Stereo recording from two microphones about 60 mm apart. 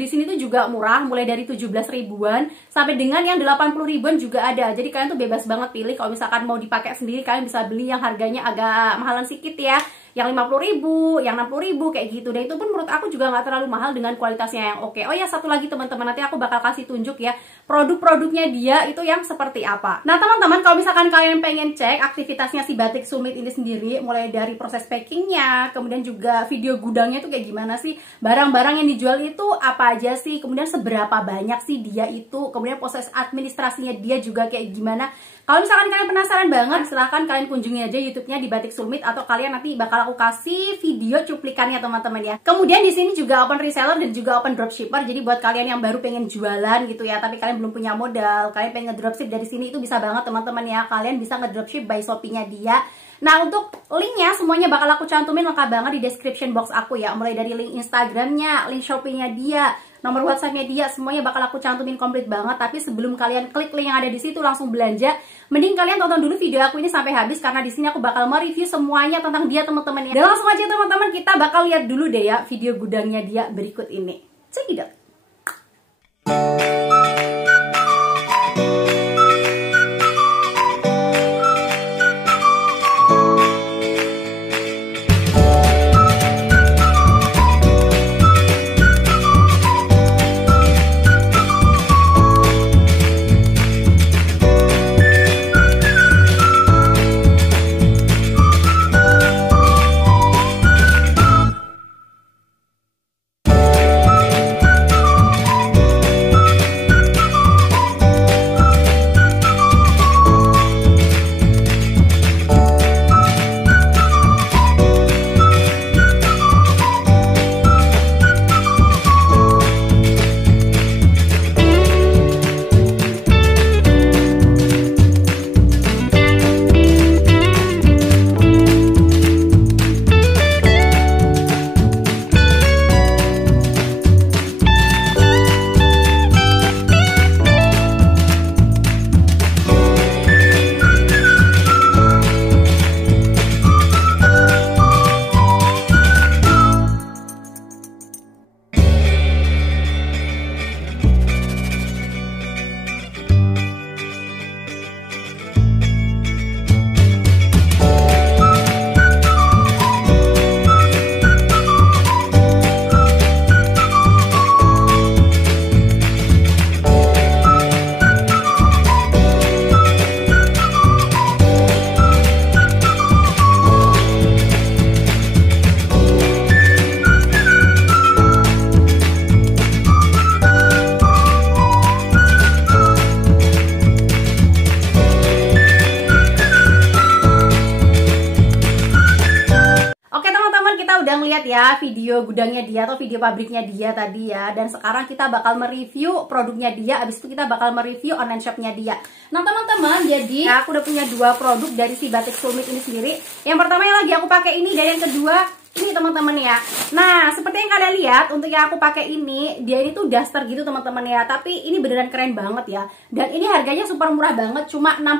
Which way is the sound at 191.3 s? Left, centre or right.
Right.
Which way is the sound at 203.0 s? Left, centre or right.
Right.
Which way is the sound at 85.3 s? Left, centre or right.
Centre.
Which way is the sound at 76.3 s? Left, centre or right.
Centre.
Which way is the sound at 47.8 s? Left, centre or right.
Right.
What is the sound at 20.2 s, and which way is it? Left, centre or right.
A woman's voice, right.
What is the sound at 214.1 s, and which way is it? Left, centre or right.
Speech, right.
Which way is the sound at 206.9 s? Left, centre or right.
Right.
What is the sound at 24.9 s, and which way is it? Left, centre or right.
A woman's voice, right.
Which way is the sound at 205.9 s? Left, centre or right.
Right.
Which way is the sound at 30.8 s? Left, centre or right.
Right.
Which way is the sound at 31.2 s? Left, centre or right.
Right.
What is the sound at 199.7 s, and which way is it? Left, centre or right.
Speech, right.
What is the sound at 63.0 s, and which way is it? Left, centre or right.
A woman's voice, right.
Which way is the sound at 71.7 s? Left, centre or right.
Right.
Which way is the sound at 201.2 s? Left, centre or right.
Right.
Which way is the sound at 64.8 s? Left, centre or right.
Right.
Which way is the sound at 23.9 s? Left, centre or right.
Right.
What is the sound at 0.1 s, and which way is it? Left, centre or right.
A woman's voice, right.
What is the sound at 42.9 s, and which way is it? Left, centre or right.
A woman's voice, right.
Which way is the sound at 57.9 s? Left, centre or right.
Right.